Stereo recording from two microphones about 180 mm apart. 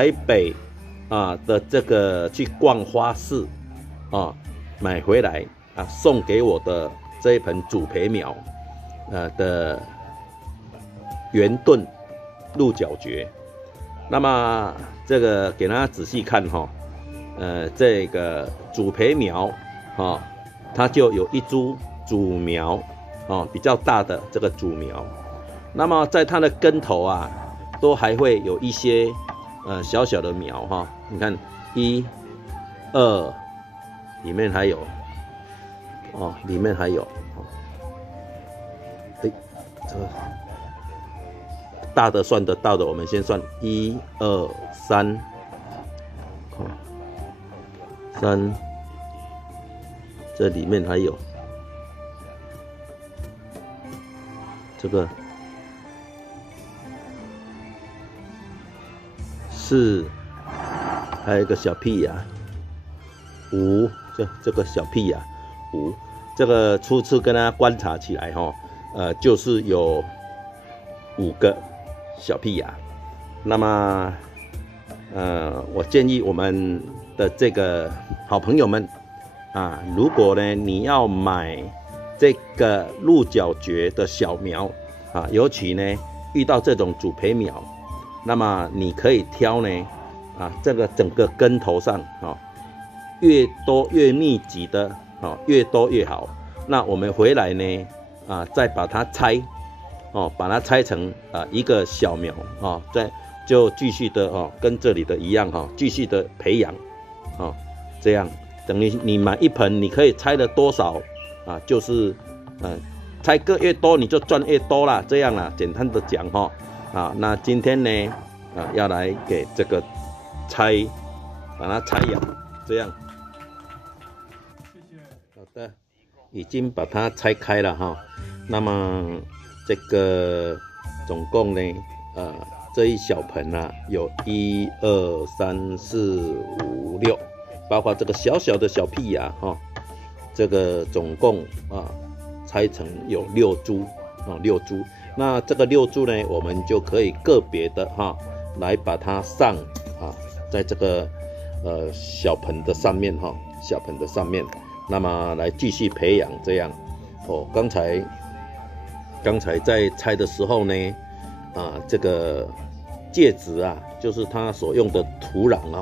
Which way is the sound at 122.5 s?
Centre (ahead or behind).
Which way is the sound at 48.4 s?
Centre (ahead or behind).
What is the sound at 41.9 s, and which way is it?
Speech, 10° right (ahead or behind).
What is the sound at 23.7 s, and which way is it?
Speech, centre (ahead or behind).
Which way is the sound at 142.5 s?
5° right (ahead or behind).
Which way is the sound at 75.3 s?
5° left (ahead or behind).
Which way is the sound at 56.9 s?
Centre (ahead or behind).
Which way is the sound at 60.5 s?
Centre (ahead or behind).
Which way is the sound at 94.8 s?
Centre (ahead or behind).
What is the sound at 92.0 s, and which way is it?
Speech, centre (ahead or behind).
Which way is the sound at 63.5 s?
Centre (ahead or behind).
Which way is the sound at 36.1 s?
10° right (ahead or behind).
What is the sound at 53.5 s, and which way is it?
Music, centre (ahead or behind).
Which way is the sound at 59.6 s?
Centre (ahead or behind).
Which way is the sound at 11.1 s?
Centre (ahead or behind).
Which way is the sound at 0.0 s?
5° right (ahead or behind).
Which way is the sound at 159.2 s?
Centre (ahead or behind).